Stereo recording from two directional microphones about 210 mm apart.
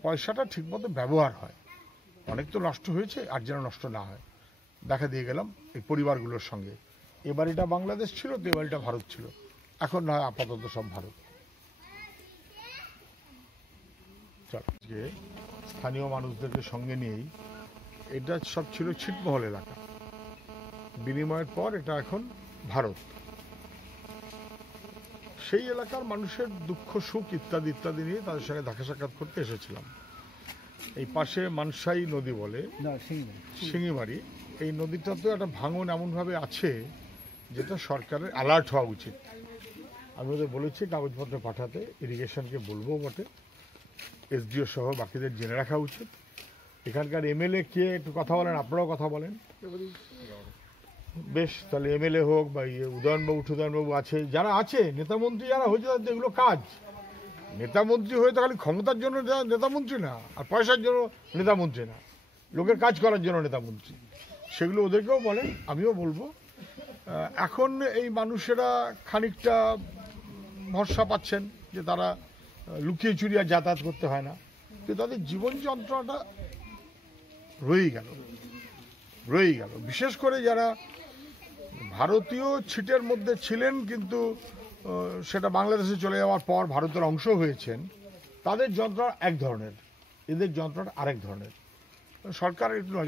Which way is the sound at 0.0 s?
5° left (ahead or behind).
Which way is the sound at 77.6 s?
Centre (ahead or behind).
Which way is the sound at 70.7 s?
Centre (ahead or behind).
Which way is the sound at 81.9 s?
Centre (ahead or behind).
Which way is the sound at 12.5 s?
45° right (ahead or behind).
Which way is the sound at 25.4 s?
5° left (ahead or behind).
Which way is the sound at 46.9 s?
5° left (ahead or behind).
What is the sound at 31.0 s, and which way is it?
A man's voice, centre (ahead or behind).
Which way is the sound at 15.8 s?
5° left (ahead or behind).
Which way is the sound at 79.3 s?
Centre (ahead or behind).